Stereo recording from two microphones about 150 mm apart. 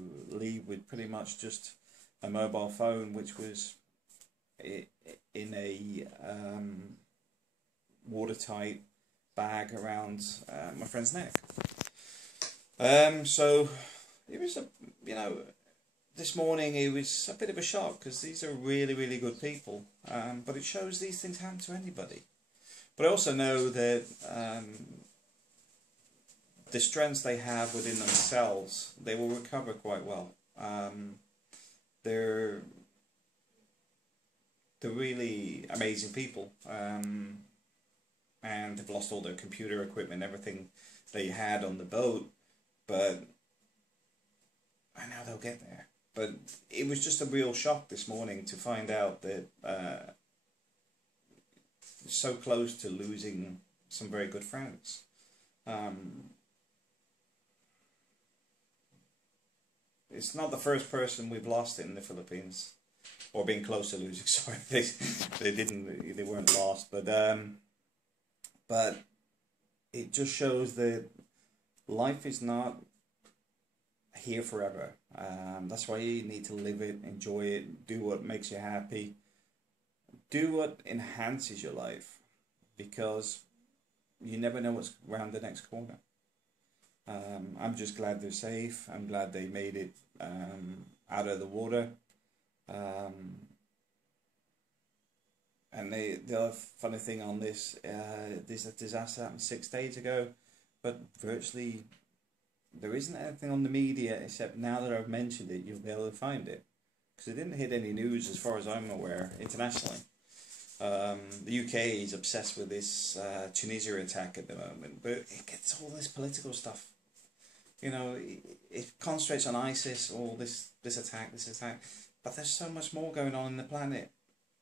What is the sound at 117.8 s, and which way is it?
Speech, 5° right (ahead or behind).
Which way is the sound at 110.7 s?
5° left (ahead or behind).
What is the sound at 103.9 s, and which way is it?
A man's voice, 25° right (ahead or behind).